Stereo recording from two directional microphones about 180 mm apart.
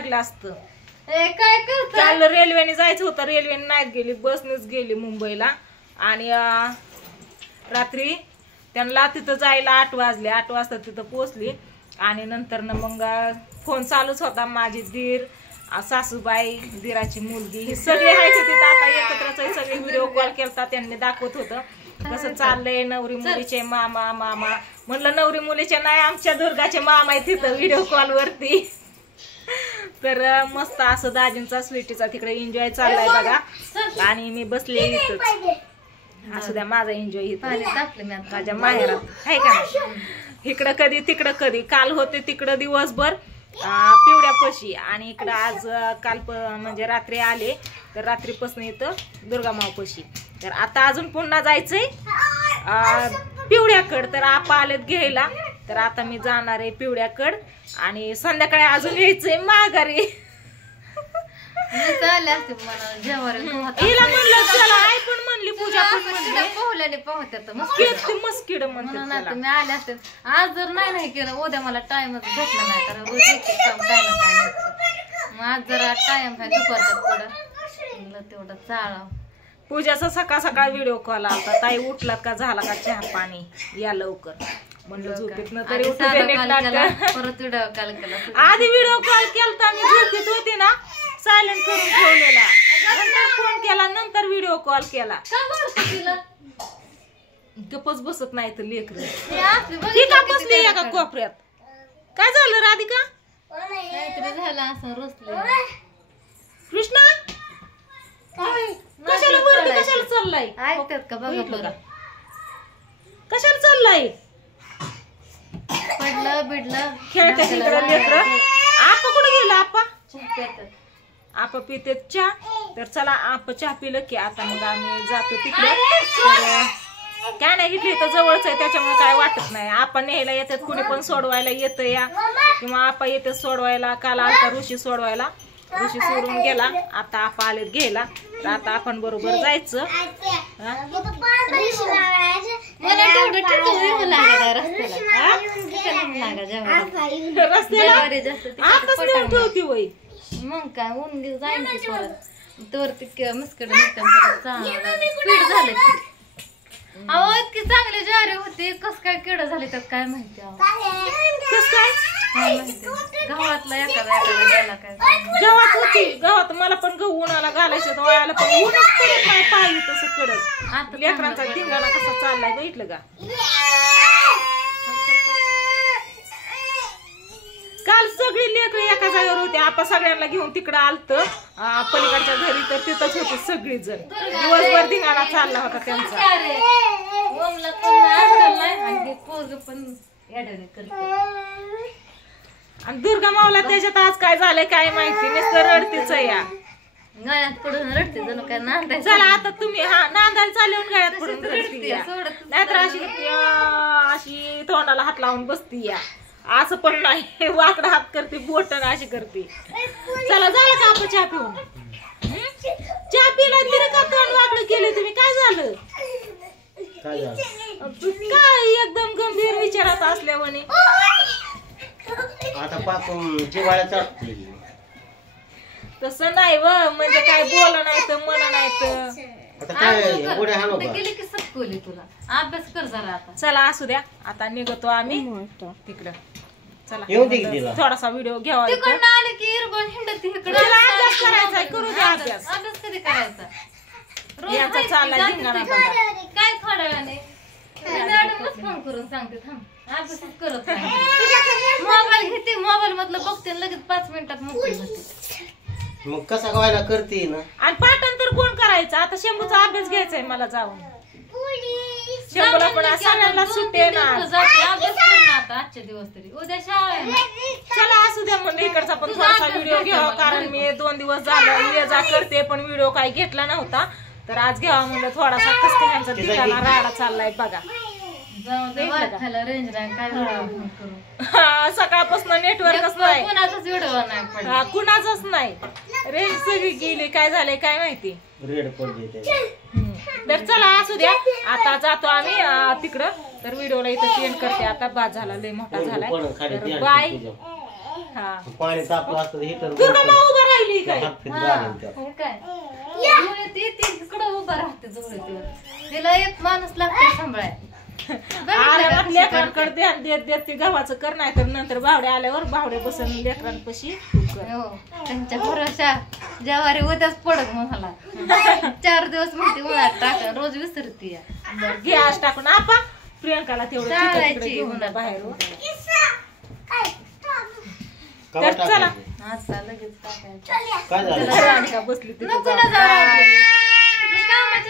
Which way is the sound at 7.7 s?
15° left (ahead or behind).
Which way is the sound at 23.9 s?
15° left (ahead or behind).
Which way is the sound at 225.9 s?
25° left (ahead or behind).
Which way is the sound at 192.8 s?
15° left (ahead or behind).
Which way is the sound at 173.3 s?
20° right (ahead or behind).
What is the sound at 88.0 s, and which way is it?
Speech, 10° left (ahead or behind).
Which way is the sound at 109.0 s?
30° left (ahead or behind).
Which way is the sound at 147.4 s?
25° left (ahead or behind).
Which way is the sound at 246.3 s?
5° left (ahead or behind).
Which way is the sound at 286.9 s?
10° left (ahead or behind).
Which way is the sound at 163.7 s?
10° right (ahead or behind).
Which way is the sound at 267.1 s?
60° right (ahead or behind).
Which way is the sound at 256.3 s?
25° right (ahead or behind).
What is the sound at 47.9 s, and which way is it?
A woman's voice, 10° left (ahead or behind).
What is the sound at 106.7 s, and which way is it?
Speech, 20° left (ahead or behind).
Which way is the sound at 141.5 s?
35° right (ahead or behind).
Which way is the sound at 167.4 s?
15° left (ahead or behind).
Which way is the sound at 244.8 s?
20° left (ahead or behind).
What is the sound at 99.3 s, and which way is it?
A woman's voice, 15° right (ahead or behind).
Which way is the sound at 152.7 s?
20° right (ahead or behind).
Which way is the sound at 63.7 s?
10° left (ahead or behind).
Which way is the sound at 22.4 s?
15° left (ahead or behind).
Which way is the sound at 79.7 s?
10° left (ahead or behind).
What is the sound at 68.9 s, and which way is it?
A woman's voice, 15° right (ahead or behind).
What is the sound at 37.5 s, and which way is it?
A woman's voice, 10° right (ahead or behind).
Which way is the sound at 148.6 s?
20° left (ahead or behind).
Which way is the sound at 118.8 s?
10° left (ahead or behind).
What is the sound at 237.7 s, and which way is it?
A woman's voice, 10° left (ahead or behind).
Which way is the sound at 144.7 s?
70° right (ahead or behind).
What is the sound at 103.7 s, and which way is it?
A child's voice, 50° right (ahead or behind).